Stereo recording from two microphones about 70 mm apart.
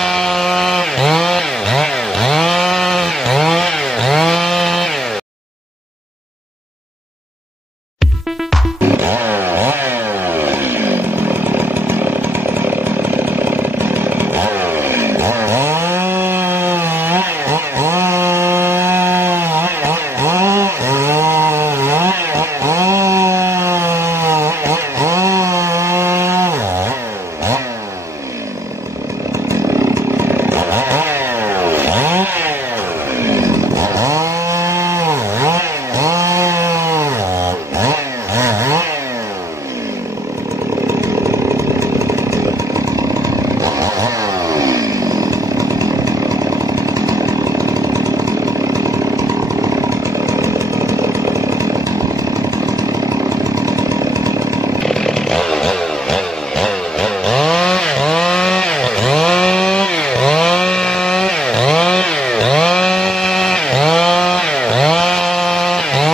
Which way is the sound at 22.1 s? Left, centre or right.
Right.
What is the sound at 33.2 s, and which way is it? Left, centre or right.
Chainsaw, right.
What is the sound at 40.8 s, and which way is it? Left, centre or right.
Chainsaw, right.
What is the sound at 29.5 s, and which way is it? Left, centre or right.
Chainsaw, right.